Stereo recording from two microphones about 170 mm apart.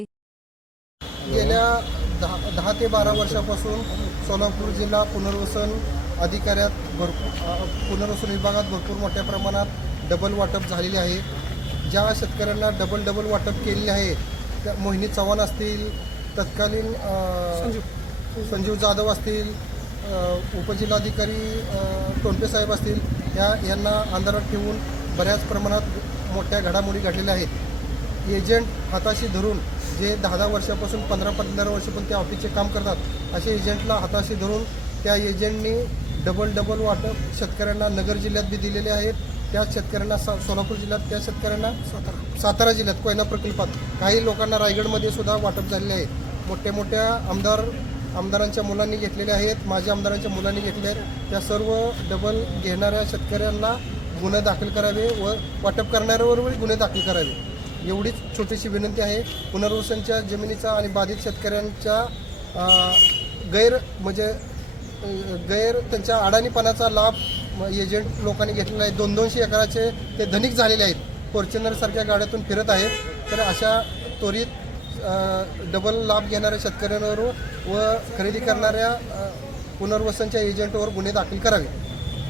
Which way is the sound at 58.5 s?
20° right (ahead or behind).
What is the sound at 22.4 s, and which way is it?
Speech, 20° right (ahead or behind).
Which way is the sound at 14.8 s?
20° right (ahead or behind).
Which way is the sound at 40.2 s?
20° right (ahead or behind).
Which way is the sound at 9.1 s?
20° right (ahead or behind).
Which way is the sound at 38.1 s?
50° right (ahead or behind).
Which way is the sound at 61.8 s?
20° right (ahead or behind).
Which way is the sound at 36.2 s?
20° right (ahead or behind).